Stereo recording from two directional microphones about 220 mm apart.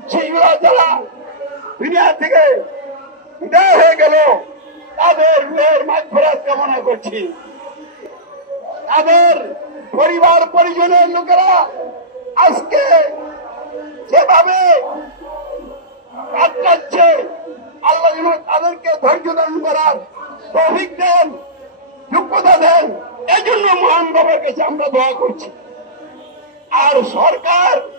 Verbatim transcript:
সেইগুলো যারা দুনিয়া থেকে বিদায় হয়ে গেল তাদের রুহের মাগফিরাত কামনা করছি। তাদের পরিবার পরিজনের লোকেরা আজকে যেভাবে কাটাচ্ছে আল্লাহ যেন তাদেরকে ধৈর্য ধারণ করার তৌফিক দেন, যোগ্যতা দেন, এই জন্য মহান বাবার কাছে আমরা দোয়া করছি। আর সরকার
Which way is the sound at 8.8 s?
35° right (ahead or behind).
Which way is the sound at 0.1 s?
35° right (ahead or behind).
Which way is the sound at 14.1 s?
40° right (ahead or behind).